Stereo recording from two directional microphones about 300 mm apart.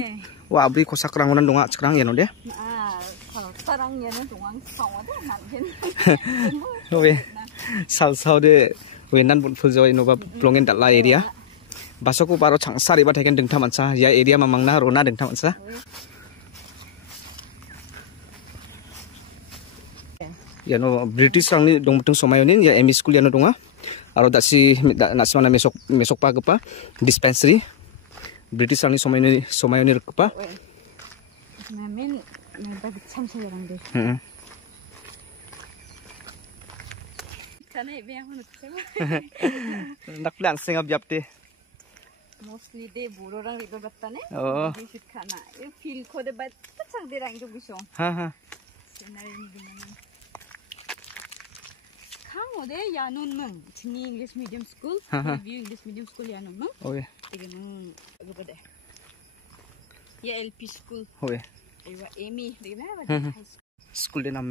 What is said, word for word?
Wah, abri kosak rangunan dong sekarang ya no deh. Ah, sekarang ya no dong saw deh nanti. Oke, saw saw deh. Wenan pun full joy no ba plongin dat la area. Basoko paro changsari ba theken dengtha mansa ya area mamangna rona dengtha mansa. Ya no British rang ni dong tung somayonin ya M E school ya no donga. Aro dasi nasmana mesok mesok pa gepa dispensary. British rang ni somayoni somayoni gepa. Namen neba bicham sayarang deh. Heeh. Nak dan sengap jap deh. Mostly deh buru orang itu betul nih. Oh. Bisit kana. Ini feel kode bat tak deh orang itu bisa. Haha. Senari ini gimana? Kamu deh ya nun meng. Sini English medium school. View English medium school ya nun meng. Oh ya. Tiga nun. Apa deh? Ya L P school. Oh ya. Iwa Amy. Tiga mana? High school. School deh nam.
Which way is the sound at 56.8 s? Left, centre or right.
Centre.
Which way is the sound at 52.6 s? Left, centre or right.
Left.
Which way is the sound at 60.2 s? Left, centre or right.
Left.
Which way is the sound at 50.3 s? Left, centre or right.
Centre.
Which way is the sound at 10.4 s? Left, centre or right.
Left.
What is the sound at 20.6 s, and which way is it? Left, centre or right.
Speech, centre.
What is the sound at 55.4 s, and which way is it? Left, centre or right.
Speech, left.